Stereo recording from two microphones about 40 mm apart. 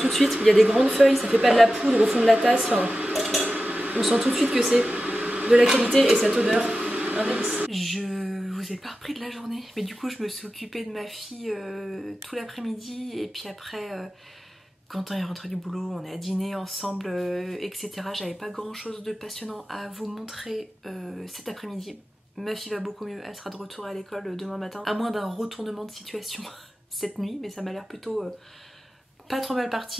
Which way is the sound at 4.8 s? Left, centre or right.
Right.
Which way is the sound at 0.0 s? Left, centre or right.
Centre.